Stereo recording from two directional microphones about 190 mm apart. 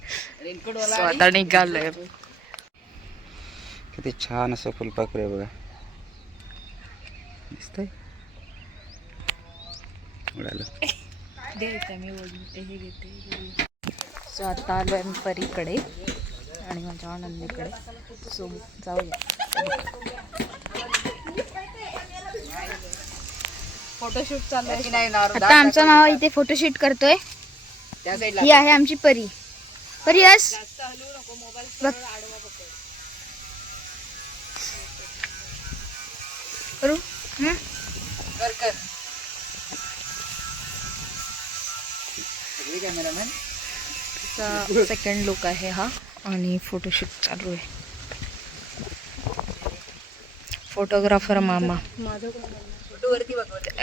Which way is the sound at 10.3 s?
10° right (ahead or behind).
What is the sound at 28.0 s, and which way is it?
Speech, 35° left (ahead or behind).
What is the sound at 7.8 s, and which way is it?
Speech, 10° right (ahead or behind).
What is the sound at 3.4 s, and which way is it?
Speech, centre (ahead or behind).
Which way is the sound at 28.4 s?
10° left (ahead or behind).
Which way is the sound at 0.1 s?
5° left (ahead or behind).